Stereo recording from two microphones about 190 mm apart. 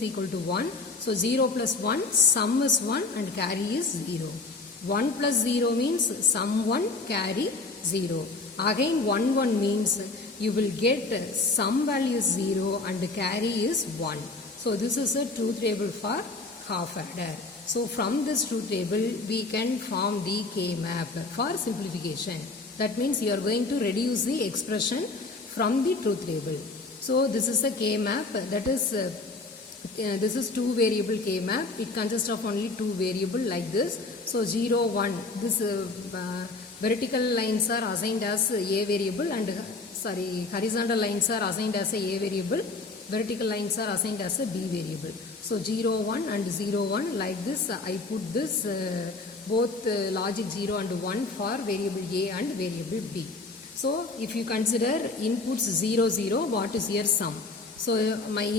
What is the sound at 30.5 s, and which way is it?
A woman's voice, 50° left (ahead or behind).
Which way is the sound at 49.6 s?
55° left (ahead or behind).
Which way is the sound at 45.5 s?
60° left (ahead or behind).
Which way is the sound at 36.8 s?
55° left (ahead or behind).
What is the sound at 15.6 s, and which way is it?
A woman's voice, 60° left (ahead or behind).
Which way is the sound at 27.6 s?
55° left (ahead or behind).